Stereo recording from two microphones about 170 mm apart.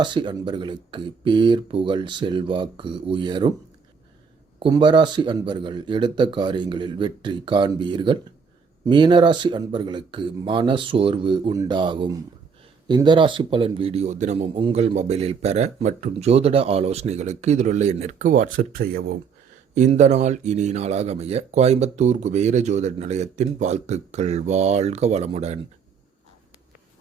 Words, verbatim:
ராசி அன்பர்களுக்கு பேர் புகழ் செல்வாக்கு உயரும். கும்பராசி அன்பர்கள் எடுத்த காரியங்களில் வெற்றி காண்பீர்கள். மீனராசி அன்பர்களுக்கு மன சோர்வு உண்டாகும். இந்த ராசி பலன் வீடியோ தினமும் உங்கள் மொபைலில் பெற மற்றும் ஜோதிட ஆலோசனைகளுக்கு இதிலுள்ள எண்ணிற்கு வாட்ஸ்அப் செய்யவும். இந்த நாள் இனி நாளாக அமைய கோயம்புத்தூர் குபேர ஜோதிட நிலையத்தின் வாழ்த்துக்கள். வாழ்க வளமுடன்.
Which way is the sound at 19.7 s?
45° right (ahead or behind).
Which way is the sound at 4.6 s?
30° right (ahead or behind).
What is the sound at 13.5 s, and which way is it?
Speech, 30° right (ahead or behind).